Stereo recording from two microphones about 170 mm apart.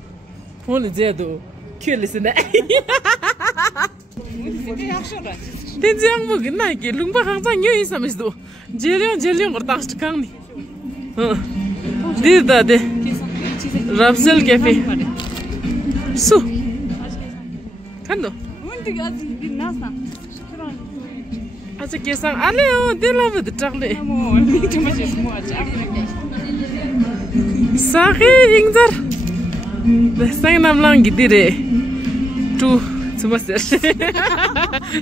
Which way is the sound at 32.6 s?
5° left (ahead or behind).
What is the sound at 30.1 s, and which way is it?
Speech, centre (ahead or behind).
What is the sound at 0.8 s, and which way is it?
A woman's voice, 35° right (ahead or behind).